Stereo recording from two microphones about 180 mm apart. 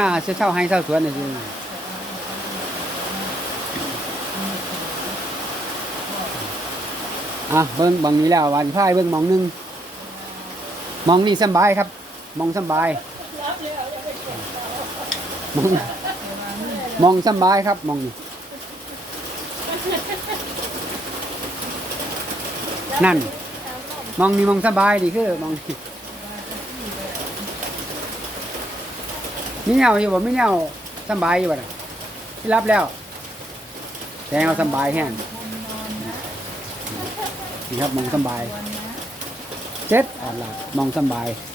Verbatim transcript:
啊是ชาวไร่ชาวสวนนี่สิอ่ะเบิ้งบางนี้แล้ววันพายเบิ้งมองนึงมองนี่สบายครับมองสบายมองมองสบายครับมองนี่นั่นมองนี่มองสบายดีคือมองนี่มีแนวอยู่บ่มีแนวสบายอยู่บ่ล่ะที่รับแล้วแต่เราสบายแห้งนี่ครับมองสบายเจ็ดอ่อนละมองสบาย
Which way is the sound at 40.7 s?
Centre (ahead or behind).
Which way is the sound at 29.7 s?
5° right (ahead or behind).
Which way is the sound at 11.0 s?
25° right (ahead or behind).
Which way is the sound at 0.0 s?
5° right (ahead or behind).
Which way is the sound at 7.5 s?
20° right (ahead or behind).